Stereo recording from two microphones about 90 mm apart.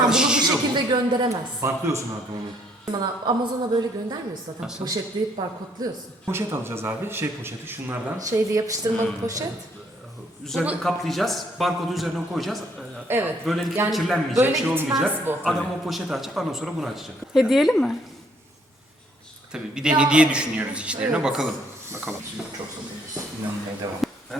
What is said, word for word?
Bunu bu şekilde gönderemez. Bantlıyorsun artık onu. Bana Amazon'a böyle göndermiyorsun zaten. Nasıl? Poşetleyip barkodluyorsun. Poşet alacağız abi. Şey poşeti şunlardan. Şeyli yapıştırmalı hmm. poşet. Üzerine bunu... kaplayacağız. Barkodu üzerine koyacağız. Evet. Böylelikle yani kirlenmeyecek, böyle şey olmayacak. Bu. Adam o poşeti açıp ondan sonra bunu açacak. Hediyeli mi? Tabii bir de ya. hediye düşünüyoruz içlerine. Evet. Bakalım. Bakalım. Çok satıyoruz. İnanmaya devam. Ben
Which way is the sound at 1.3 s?
35° right (ahead or behind).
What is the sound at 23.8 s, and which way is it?
Speech, 45° right (ahead or behind).